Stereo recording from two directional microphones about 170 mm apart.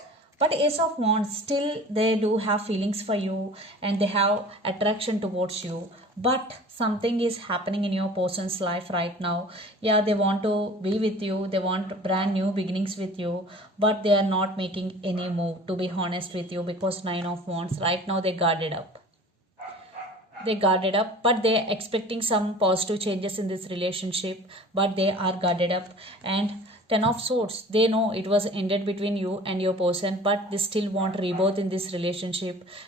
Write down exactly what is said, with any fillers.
But Ace of Wands, still they do have feelings for you and they have attraction towards you. But something is happening in your person's life right now. Yeah, they want to be with you. They want brand new beginnings with you. But they are not making any move, to be honest with you, because Nine of Wands, right now they guarded up. They guarded up, but they are expecting some positive changes in this relationship. But they are guarded up. And Ten of Swords, they know it was ended between you and your person, but they still want rebirth in this relationship.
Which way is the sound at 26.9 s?
35° right (ahead or behind).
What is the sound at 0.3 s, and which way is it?
Speech, 35° right (ahead or behind).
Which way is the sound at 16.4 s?
30° right (ahead or behind).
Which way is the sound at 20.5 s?
35° right (ahead or behind).